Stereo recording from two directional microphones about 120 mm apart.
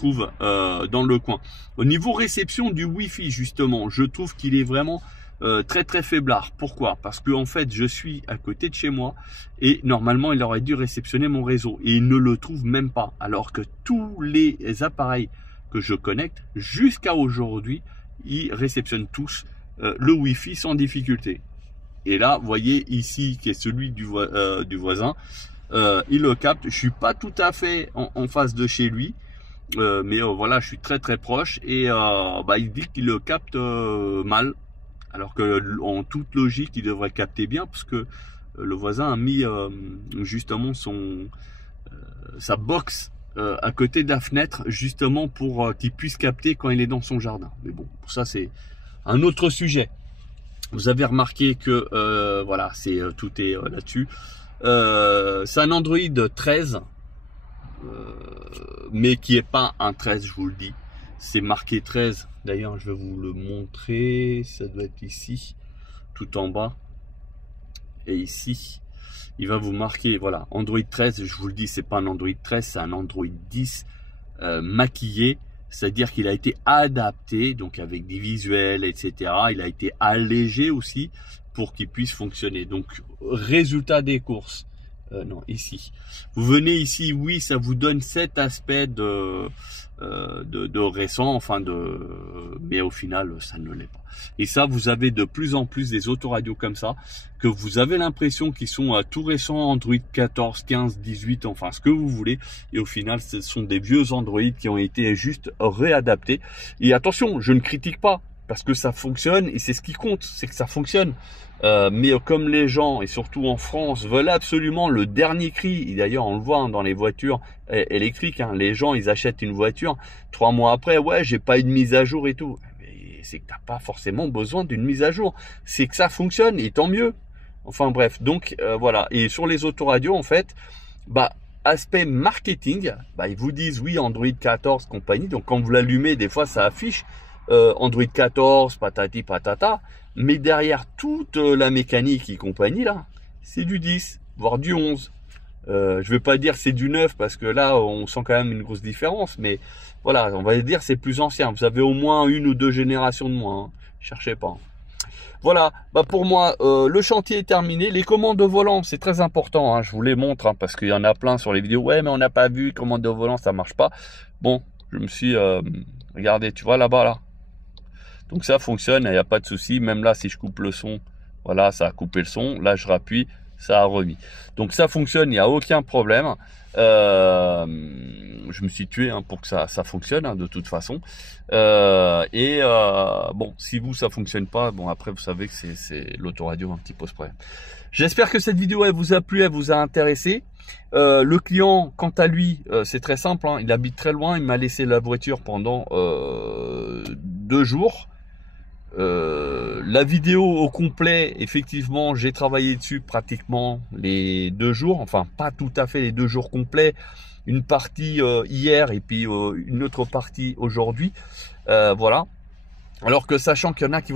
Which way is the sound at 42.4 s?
30° left (ahead or behind).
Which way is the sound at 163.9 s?
5° left (ahead or behind).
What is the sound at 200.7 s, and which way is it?
Speech, 30° left (ahead or behind).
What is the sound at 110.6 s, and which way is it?
Speech, 40° left (ahead or behind).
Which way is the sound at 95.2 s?
25° left (ahead or behind).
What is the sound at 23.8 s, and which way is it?
Speech, 30° left (ahead or behind).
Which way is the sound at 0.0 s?
30° left (ahead or behind).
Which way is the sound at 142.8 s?
20° left (ahead or behind).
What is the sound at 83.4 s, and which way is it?
Speech, 55° left (ahead or behind).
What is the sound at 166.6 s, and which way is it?
Speech, 5° left (ahead or behind).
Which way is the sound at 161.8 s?
30° left (ahead or behind).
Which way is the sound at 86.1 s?
35° left (ahead or behind).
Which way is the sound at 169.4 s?
20° left (ahead or behind).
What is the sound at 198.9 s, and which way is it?
Speech, 30° left (ahead or behind).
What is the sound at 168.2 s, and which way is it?
Speech, 5° left (ahead or behind).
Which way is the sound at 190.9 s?
25° left (ahead or behind).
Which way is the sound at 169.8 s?
10° left (ahead or behind).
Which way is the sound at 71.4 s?
30° left (ahead or behind).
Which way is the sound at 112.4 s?
15° left (ahead or behind).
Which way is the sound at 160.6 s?
10° left (ahead or behind).